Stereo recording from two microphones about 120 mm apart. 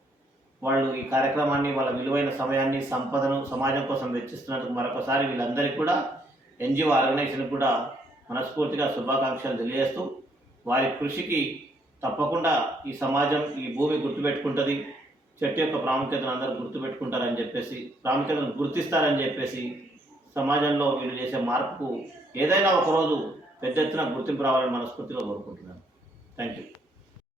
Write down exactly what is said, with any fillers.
వాళ్ళు ఈ కార్యక్రమాన్ని వాళ్ళ విలువైన సమయాన్ని సంపదను సమాజం కోసం వెచ్చిస్తున్నందుకు మరొకసారి వీళ్ళందరికీ కూడా ఎన్జిఓ ఆర్గనైజేషన్ కూడా మనస్ఫూర్తిగా శుభాకాంక్షలు తెలియజేస్తూ వారి కృషికి తప్పకుండా ఈ సమాజం ఈ భూమి గుర్తుపెట్టుకుంటుంది, చెట్టు యొక్క ప్రాముఖ్యతను అందరూ గుర్తుపెట్టుకుంటారని చెప్పేసి ప్రాముఖ్యతను గుర్తిస్తారని చెప్పేసి సమాజంలో వీళ్ళు చేసే మార్పుకు ఏదైనా ఒకరోజు పెద్ద ఎత్తున గుర్తింపు రావాలని మనస్ఫూర్తిగా కోరుకుంటున్నాను. Thank you.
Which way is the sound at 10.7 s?
20° right (ahead or behind).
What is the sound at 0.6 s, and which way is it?
A man's voice, 20° right (ahead or behind).